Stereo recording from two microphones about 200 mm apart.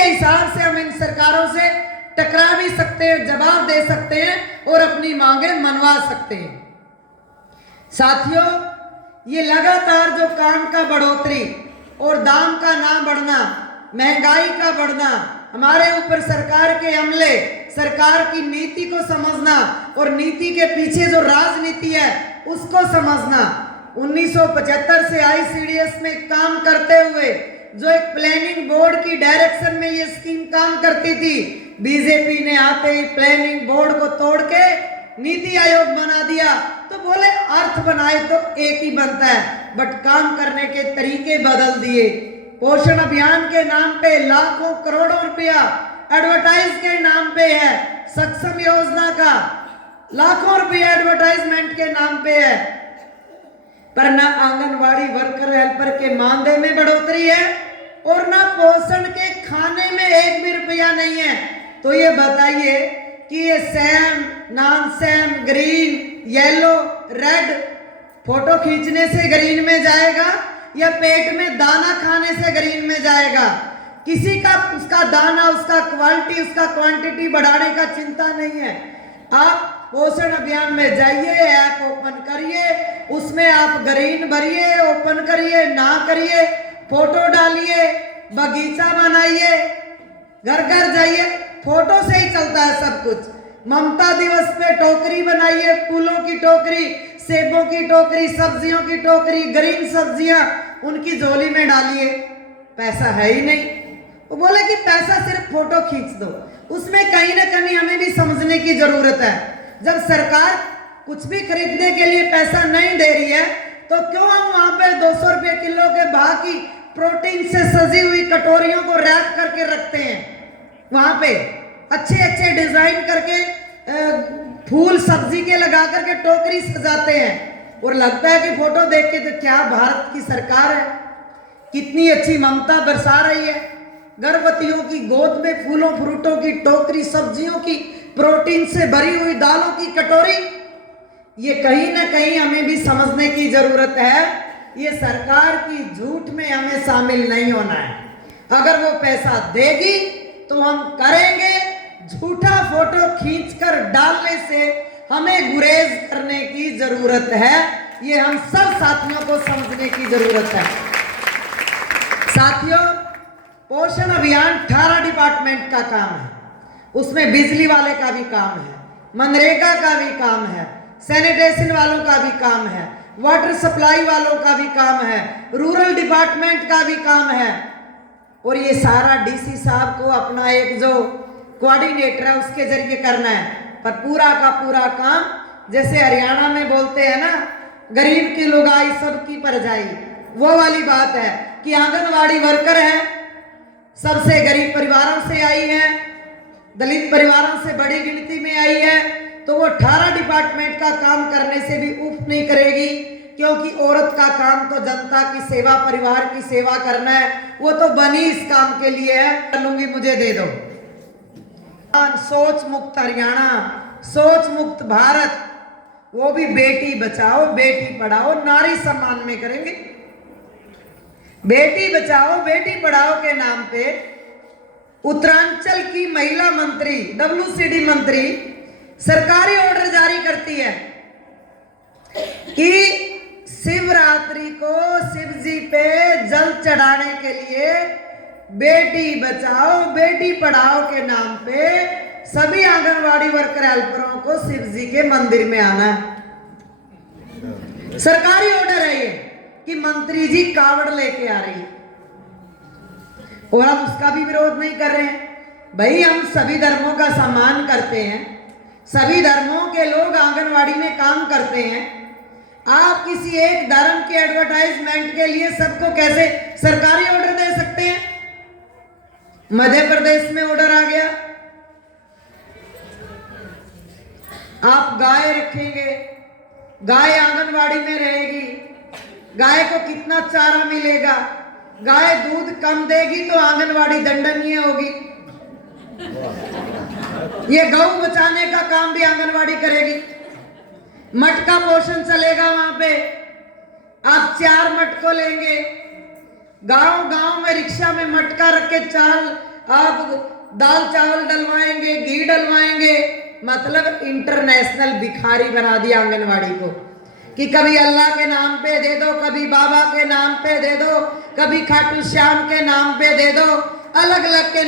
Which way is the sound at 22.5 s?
50° right (ahead or behind).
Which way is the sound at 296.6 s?
45° right (ahead or behind).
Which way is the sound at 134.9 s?
55° right (ahead or behind).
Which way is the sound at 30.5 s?
50° right (ahead or behind).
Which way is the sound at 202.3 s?
50° right (ahead or behind).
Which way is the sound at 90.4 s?
50° right (ahead or behind).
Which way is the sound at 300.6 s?
50° right (ahead or behind).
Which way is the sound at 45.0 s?
50° right (ahead or behind).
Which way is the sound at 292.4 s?
45° right (ahead or behind).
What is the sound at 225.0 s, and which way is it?
A man's voice, 50° right (ahead or behind).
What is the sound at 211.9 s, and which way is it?
Speech, 50° right (ahead or behind).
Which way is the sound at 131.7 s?
50° right (ahead or behind).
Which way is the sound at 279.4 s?
45° right (ahead or behind).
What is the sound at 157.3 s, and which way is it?
A man's voice, 50° right (ahead or behind).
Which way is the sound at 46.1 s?
50° right (ahead or behind).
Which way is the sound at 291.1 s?
50° right (ahead or behind).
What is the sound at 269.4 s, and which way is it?
A man's voice, 45° right (ahead or behind).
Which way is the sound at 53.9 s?
50° right (ahead or behind).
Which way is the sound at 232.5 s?
50° right (ahead or behind).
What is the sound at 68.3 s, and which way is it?
Speech, 50° right (ahead or behind).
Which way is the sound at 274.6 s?
45° right (ahead or behind).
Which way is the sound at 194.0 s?
50° right (ahead or behind).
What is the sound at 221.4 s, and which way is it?
Speech, 50° right (ahead or behind).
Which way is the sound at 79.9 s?
50° right (ahead or behind).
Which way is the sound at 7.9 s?
50° right (ahead or behind).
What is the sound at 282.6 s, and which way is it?
Speech, 45° right (ahead or behind).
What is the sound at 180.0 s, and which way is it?
A man's voice, 50° right (ahead or behind).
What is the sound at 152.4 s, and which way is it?
A man's voice, 50° right (ahead or behind).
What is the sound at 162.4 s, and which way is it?
A man's voice, 50° right (ahead or behind).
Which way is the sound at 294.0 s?
45° right (ahead or behind).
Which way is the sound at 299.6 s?
50° right (ahead or behind).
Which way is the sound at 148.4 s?
45° right (ahead or behind).